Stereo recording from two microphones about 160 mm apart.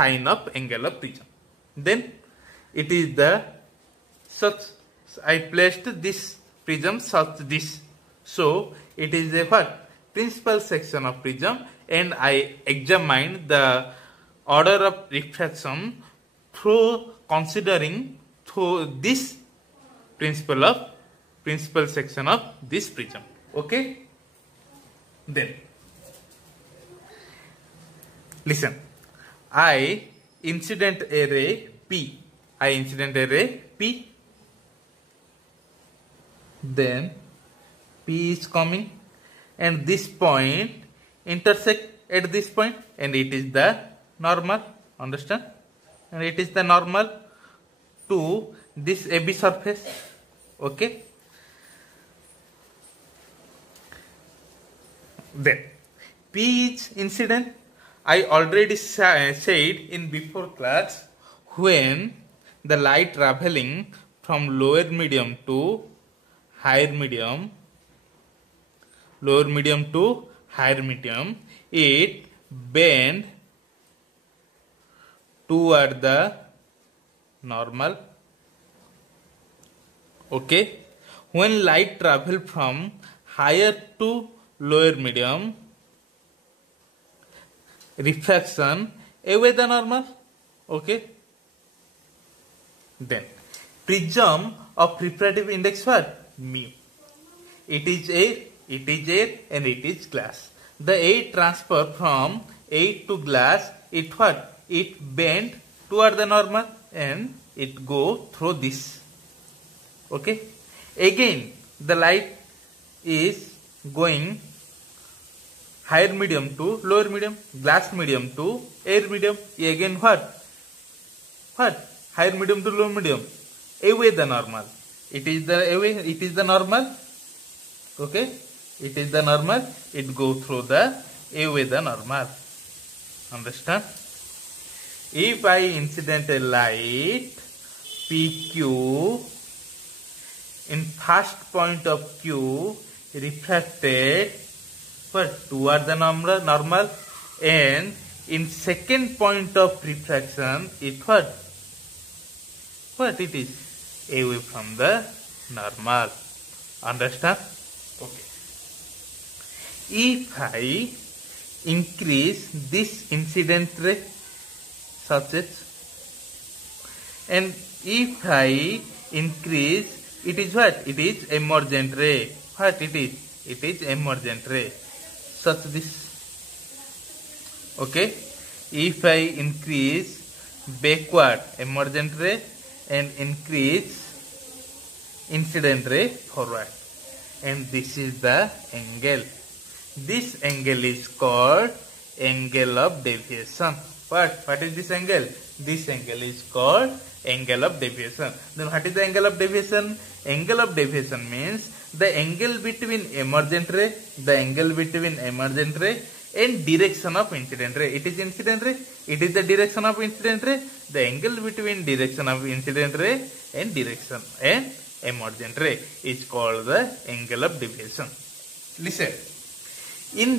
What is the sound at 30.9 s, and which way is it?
A man's voice, 15° right (ahead or behind).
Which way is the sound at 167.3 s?
5° right (ahead or behind).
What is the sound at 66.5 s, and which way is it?
Speech, 35° right (ahead or behind).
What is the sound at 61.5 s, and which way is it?
Speech, 35° right (ahead or behind).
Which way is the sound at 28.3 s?
15° right (ahead or behind).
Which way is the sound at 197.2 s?
10° right (ahead or behind).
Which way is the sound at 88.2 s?
30° right (ahead or behind).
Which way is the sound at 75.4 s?
35° right (ahead or behind).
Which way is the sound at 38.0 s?
20° right (ahead or behind).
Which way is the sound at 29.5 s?
10° right (ahead or behind).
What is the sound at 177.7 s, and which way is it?
A man's voice, centre (ahead or behind).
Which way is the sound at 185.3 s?
15° right (ahead or behind).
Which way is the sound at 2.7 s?
20° right (ahead or behind).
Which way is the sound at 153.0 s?
5° right (ahead or behind).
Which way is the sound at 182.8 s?
15° right (ahead or behind).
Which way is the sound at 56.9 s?
20° right (ahead or behind).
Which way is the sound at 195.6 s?
30° right (ahead or behind).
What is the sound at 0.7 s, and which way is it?
Speech, 15° left (ahead or behind).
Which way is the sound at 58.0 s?
Centre (ahead or behind).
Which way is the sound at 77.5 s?
35° right (ahead or behind).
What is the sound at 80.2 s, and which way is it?
A man's voice, 35° right (ahead or behind).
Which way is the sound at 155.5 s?
Centre (ahead or behind).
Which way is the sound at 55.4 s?
20° right (ahead or behind).